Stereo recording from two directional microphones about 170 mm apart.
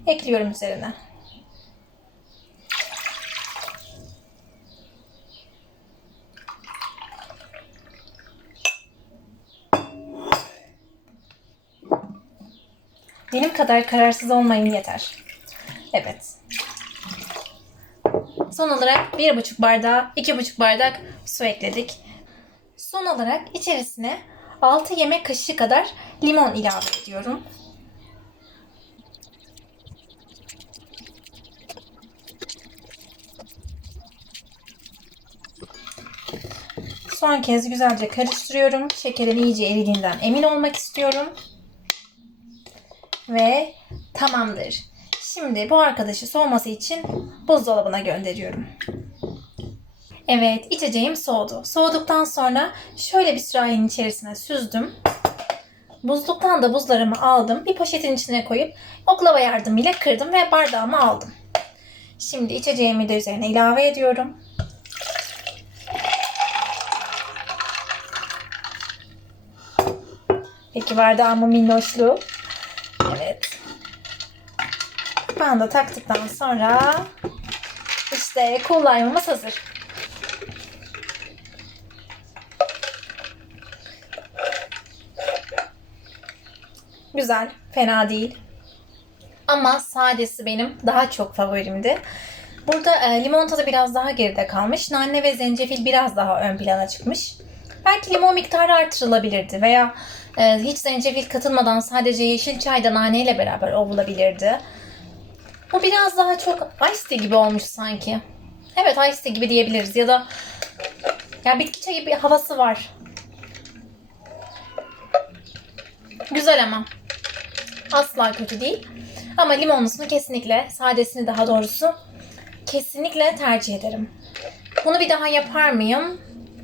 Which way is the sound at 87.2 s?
20° right (ahead or behind).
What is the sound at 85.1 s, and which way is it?
Tick-tock, 5° right (ahead or behind).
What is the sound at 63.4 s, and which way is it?
A woman's voice, 20° right (ahead or behind).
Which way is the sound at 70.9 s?
20° right (ahead or behind).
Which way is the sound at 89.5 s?
20° right (ahead or behind).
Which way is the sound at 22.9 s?
25° right (ahead or behind).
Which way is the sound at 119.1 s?
20° right (ahead or behind).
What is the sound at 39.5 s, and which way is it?
Speech, 20° left (ahead or behind).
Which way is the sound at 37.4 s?
15° left (ahead or behind).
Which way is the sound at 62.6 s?
20° right (ahead or behind).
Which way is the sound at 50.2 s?
20° right (ahead or behind).